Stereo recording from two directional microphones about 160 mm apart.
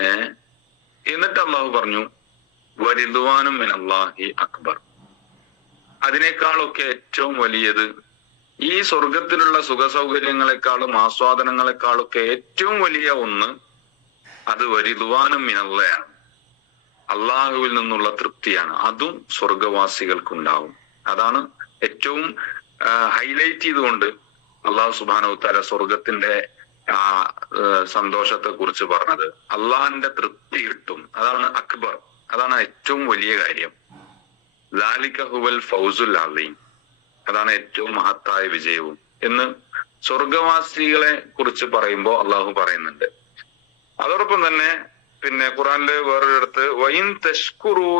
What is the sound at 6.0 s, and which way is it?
A man's voice, 75° left (ahead or behind).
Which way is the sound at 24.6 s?
75° left (ahead or behind).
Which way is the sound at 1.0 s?
75° left (ahead or behind).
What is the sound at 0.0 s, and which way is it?
Frog, 75° left (ahead or behind).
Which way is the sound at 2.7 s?
75° left (ahead or behind).